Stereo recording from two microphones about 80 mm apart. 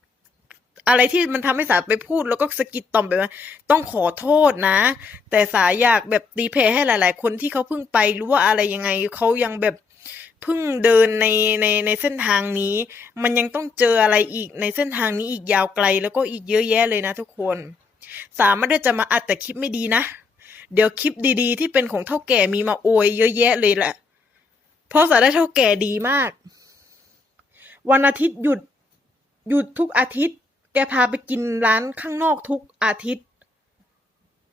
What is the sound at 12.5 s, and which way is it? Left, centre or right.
A woman's voice, right.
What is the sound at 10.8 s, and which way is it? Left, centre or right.
A woman's voice, right.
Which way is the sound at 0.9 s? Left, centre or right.
Centre.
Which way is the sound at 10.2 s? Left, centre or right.
Right.